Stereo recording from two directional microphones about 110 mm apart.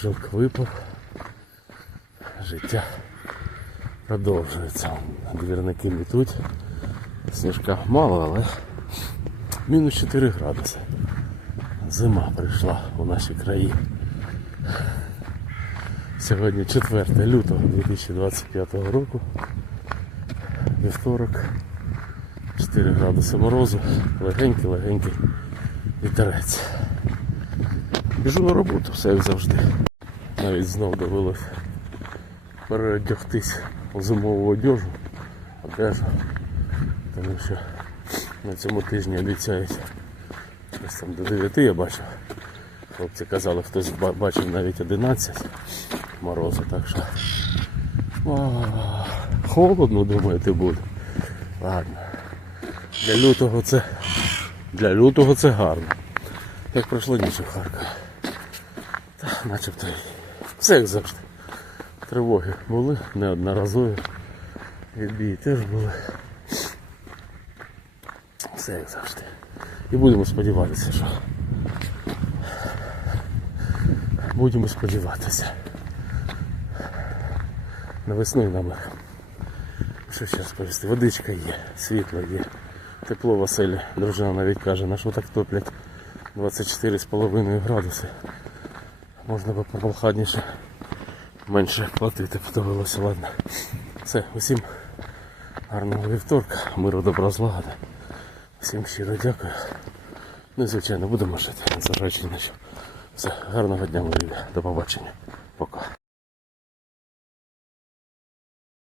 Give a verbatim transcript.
Жилк випав, життя продовжується. Двірники метуть, сніжка мало, але мінус чотири градуси. Зима прийшла у наші краї. Сьогодні четверте лютого дві тисячі двадцять п'ятого року. Вівторок, чотири градуси морозу, легенький-легенький вітерець. Біжу на роботу, все як завжди. Навіть знов довелося переодягтись у зимову одежу, одежу, тому що на цьому тижні обіцяють ось там до дев'яти, я бачив. Хлопці казали, хтось бачив навіть одинадцять морозу, так що О, холодно, думаєте, буде. Ладно. Для лютого це для лютого це гарно. Як пройшло ніч у Харкові. Та начебто все як завжди. Тривоги були неодноразові. Відбії теж були. Все як завжди. І будемо сподіватися, що будемо сподіватися. На весну нам що зараз повісти? Водичка є, світло є, тепло в оселі. Дружина навіть каже, на що так топлять двадцять чотири з половиною градуси. Можна би попрохладніше, менше платити, подивилося, ладно. Все, усім гарного вівторка, миру, добра, злагоди. Всім щиро дякую. Ну і звичайно будемо жити, незважаючи на що. Все, гарного дня, мої. До побачення. Пока.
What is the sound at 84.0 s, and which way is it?
Speech, 30° left (ahead or behind).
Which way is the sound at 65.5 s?
25° left (ahead or behind).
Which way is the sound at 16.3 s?
35° left (ahead or behind).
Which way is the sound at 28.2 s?
35° left (ahead or behind).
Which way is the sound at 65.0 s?
30° left (ahead or behind).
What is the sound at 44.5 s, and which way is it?
Speech, 45° left (ahead or behind).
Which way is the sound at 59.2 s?
40° left (ahead or behind).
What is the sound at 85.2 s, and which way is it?
Speech, 30° left (ahead or behind).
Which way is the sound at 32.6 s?
30° left (ahead or behind).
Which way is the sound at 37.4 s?
45° left (ahead or behind).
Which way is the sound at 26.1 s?
45° left (ahead or behind).